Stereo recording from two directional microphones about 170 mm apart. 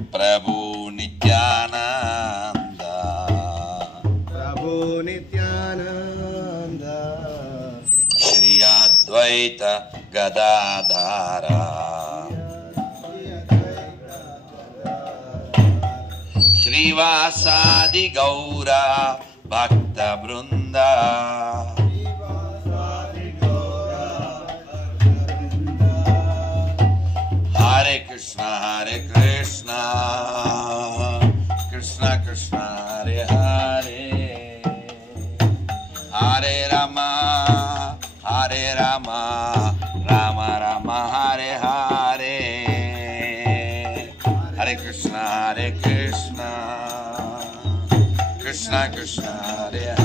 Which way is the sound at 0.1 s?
Centre (ahead or behind).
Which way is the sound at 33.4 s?
5° left (ahead or behind).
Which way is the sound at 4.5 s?
40° left (ahead or behind).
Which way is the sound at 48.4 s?
Centre (ahead or behind).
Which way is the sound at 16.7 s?
5° right (ahead or behind).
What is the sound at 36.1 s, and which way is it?
Music, 5° left (ahead or behind).